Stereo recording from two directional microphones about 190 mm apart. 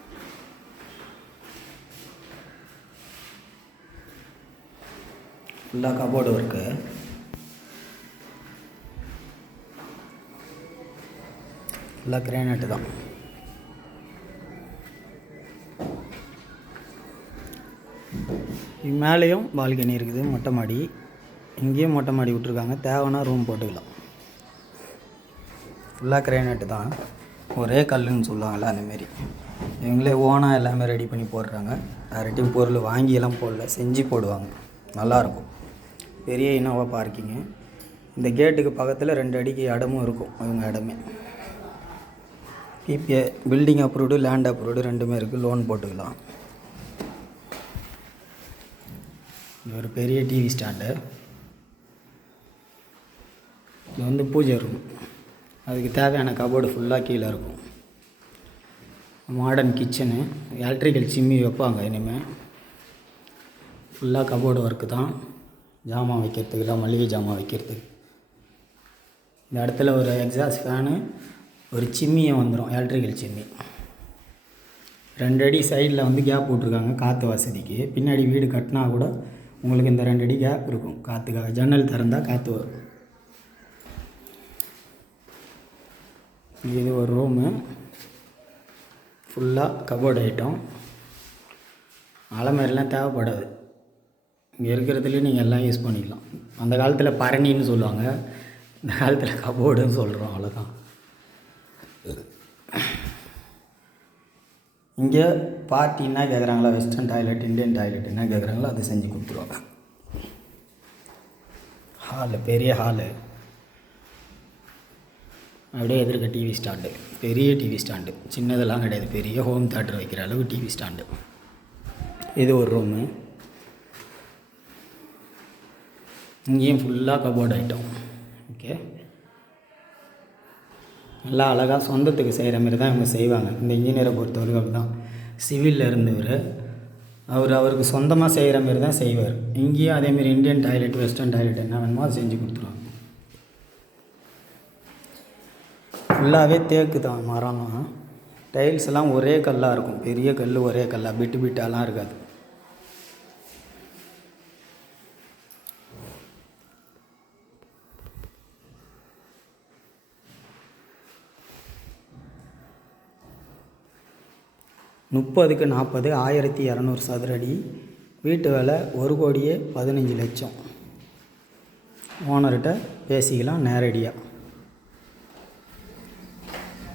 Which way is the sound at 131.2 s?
15° left (ahead or behind).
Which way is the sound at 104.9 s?
10° left (ahead or behind).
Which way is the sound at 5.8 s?
10° left (ahead or behind).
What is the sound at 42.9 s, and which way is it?
Speech, centre (ahead or behind).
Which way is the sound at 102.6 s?
15° left (ahead or behind).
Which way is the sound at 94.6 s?
10° right (ahead or behind).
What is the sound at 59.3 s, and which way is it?
A man's voice, 5° left (ahead or behind).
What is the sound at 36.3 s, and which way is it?
A man's voice, 5° right (ahead or behind).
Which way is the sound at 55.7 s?
5° left (ahead or behind).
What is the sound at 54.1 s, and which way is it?
Speech, 10° left (ahead or behind).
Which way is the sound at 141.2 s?
10° left (ahead or behind).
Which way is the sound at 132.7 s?
15° left (ahead or behind).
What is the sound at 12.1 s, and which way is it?
Speech, 5° left (ahead or behind).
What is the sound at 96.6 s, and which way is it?
A man's voice, 15° left (ahead or behind).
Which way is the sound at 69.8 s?
5° right (ahead or behind).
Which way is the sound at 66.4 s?
20° left (ahead or behind).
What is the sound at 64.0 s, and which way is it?
A man's voice, 5° right (ahead or behind).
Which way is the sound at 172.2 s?
15° left (ahead or behind).